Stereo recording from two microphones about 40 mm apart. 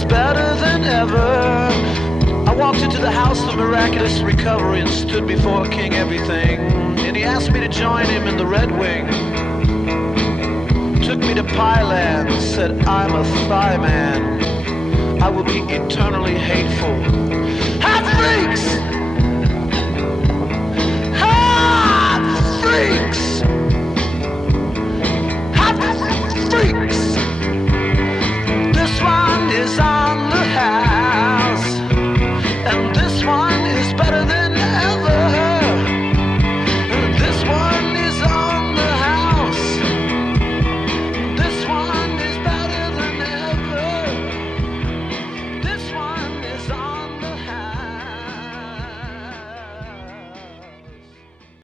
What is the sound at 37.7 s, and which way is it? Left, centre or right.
Music, left.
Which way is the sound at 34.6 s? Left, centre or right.
Centre.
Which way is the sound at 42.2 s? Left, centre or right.
Centre.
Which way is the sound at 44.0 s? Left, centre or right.
Left.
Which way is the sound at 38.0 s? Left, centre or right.
Centre.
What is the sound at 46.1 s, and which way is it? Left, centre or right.
Music, left.